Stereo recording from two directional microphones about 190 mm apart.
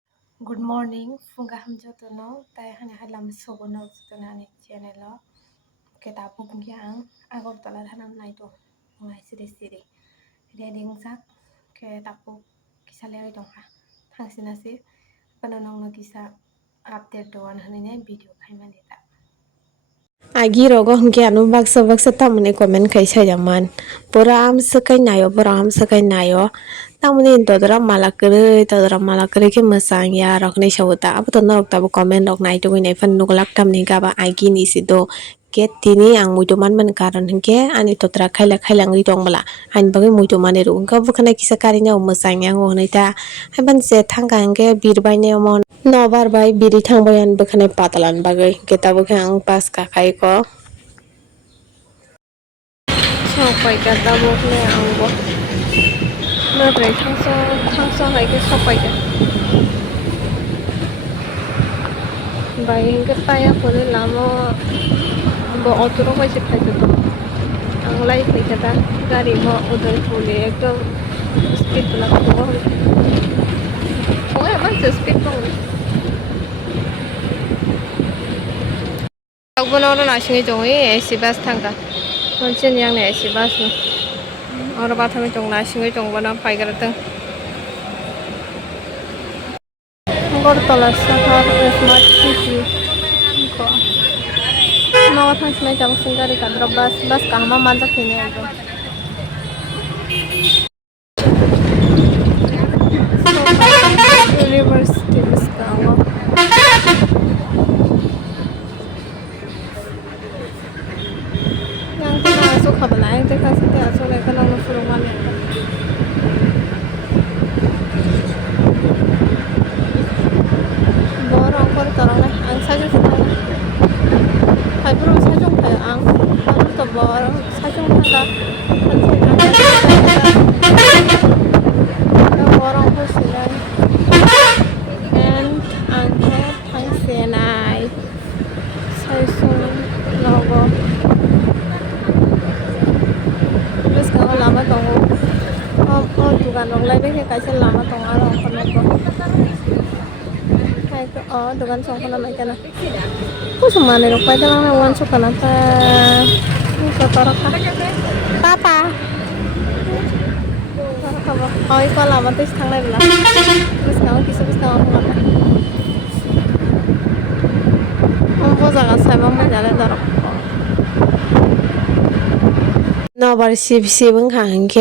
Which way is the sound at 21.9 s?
30° right (ahead or behind).